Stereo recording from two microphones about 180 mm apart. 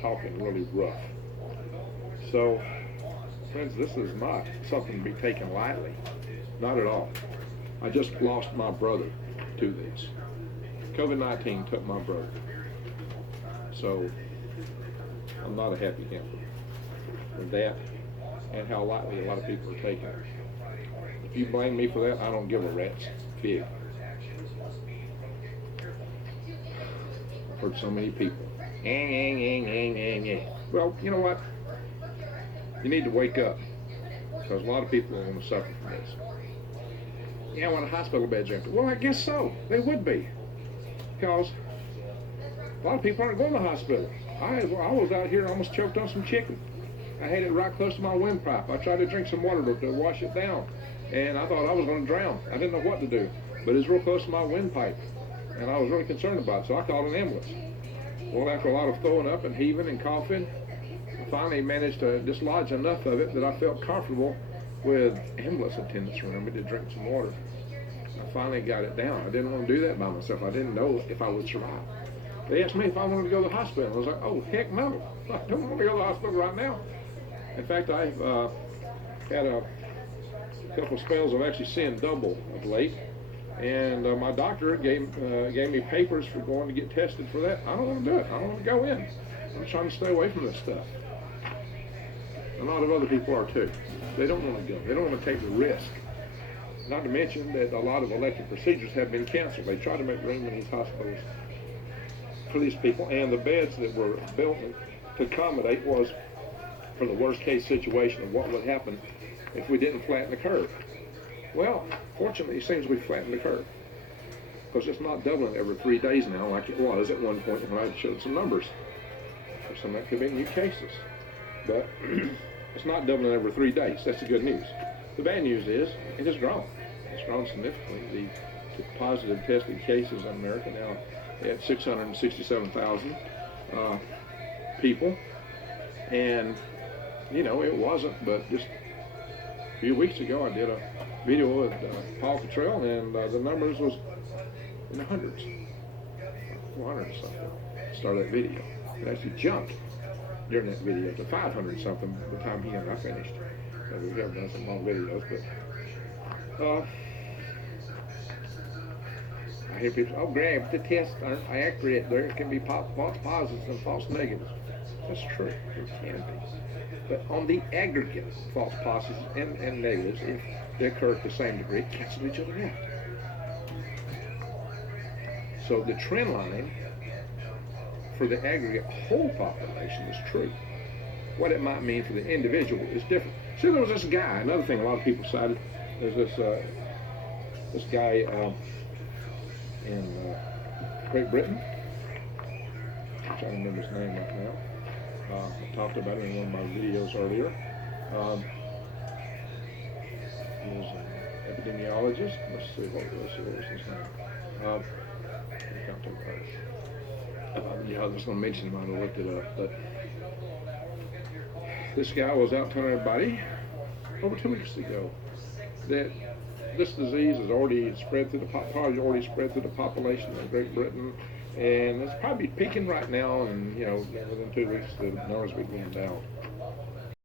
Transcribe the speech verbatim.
talking really rough. So, friends, this is not something to be taken lightly. Not at all. I just lost my brother to this. COVID nineteen took my brother. So, I'm not a happy camper with that and how lightly a lot of people are taking it. If you blame me for that, I don't give a rat's fig. I've heard so many people. Well, you know what? You need to wake up, because a lot of people are going to suffer from this. Yeah, when the hospital beds are empty. Well, I guess so. They would be, because a lot of people aren't going to the hospital. I, I was out here almost choked on some chicken. I had it right close to my windpipe. I tried to drink some water to, to wash it down, and I thought I was going to drown. I didn't know what to do, but it was real close to my windpipe, and I was really concerned about it, so I called an ambulance. Well, after a lot of throwing up and heaving and coughing, I finally managed to dislodge enough of it that I felt comfortable with ambulance attendants around me to drink some water. I finally got it down. I didn't want to do that by myself. I didn't know if I would survive. They asked me if I wanted to go to the hospital. I was like, oh, heck no. I don't want to go to the hospital right now. In fact, I've uh, had a couple of spells of actually seeing double of late. And uh, my doctor gave uh, gave me papers for going to get tested for that. I don't want to do it. I don't want to go in. I'm trying to stay away from this stuff. A lot of other people are too. They don't want to go. They don't want to take the risk. Not to mention that a lot of elective procedures have been canceled. They try to make room in these hospitals for these people, and the beds that were built to accommodate was for the worst case situation of what would happen if we didn't flatten the curve. Well, fortunately, it seems we've flattened the curve, because it's not doubling every three days now like it was at one point when I showed some numbers. Or some that could be new cases. But it's not doubling every three days. That's the good news. The bad news is it has grown. It's grown significantly. The positive tested cases in America now at six hundred sixty-seven thousand uh, people. And, you know, it wasn't, but just a few weeks ago I did a video with uh, Paul Cottrell, and uh, the numbers was in the hundreds, four hundred or something. Started that video. It actually jumped during that video to five hundred something by the time he and I finished. Uh, we have done some long videos, but uh, I hear people, oh, Greg, the tests aren't accurate. There can be false positives and false negatives. That's true, there can be. But on the aggregate, false positives and, and negatives, if they occur to the same degree, cancel each other out. So the trend line for the aggregate whole population is true. What it might mean for the individual is different. See, there was this guy, another thing a lot of people cited, there's this uh, this guy uh, in uh, Great Britain, I'm trying to remember his name right now. Uh, I talked about it in one of my videos earlier. Um, he was an epidemiologist. Let's see what it was. What was his name? Um, I can't talk about it. Uh, yeah, I was going to mention him. I looked it up. But this guy was out telling everybody over two weeks ago that this disease has already spread through the probably already spread through the population of Great Britain. And it's probably peaking right now, and you know, within two weeks the numbers will be going down.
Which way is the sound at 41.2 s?
50° left (ahead or behind).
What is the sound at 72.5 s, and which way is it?
Speech, 50° left (ahead or behind).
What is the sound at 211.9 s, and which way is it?
Speech, 50° left (ahead or behind).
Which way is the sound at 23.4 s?
50° left (ahead or behind).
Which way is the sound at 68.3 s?
50° left (ahead or behind).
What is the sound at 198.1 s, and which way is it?
Speech, 50° left (ahead or behind).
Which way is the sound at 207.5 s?
50° left (ahead or behind).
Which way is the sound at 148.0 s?
50° left (ahead or behind).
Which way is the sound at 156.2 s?
50° left (ahead or behind).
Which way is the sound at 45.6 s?
50° left (ahead or behind).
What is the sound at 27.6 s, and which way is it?
Speech, 50° left (ahead or behind).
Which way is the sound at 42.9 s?
50° left (ahead or behind).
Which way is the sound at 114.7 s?
50° left (ahead or behind).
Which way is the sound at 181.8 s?
50° left (ahead or behind).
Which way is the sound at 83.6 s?
50° left (ahead or behind).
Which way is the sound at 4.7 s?
45° left (ahead or behind).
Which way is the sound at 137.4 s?
50° left (ahead or behind).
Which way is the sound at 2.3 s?
50° left (ahead or behind).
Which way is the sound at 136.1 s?
50° left (ahead or behind).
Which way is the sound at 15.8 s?
50° left (ahead or behind).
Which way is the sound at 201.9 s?
50° left (ahead or behind).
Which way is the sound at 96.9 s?
50° left (ahead or behind).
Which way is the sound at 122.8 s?
50° left (ahead or behind).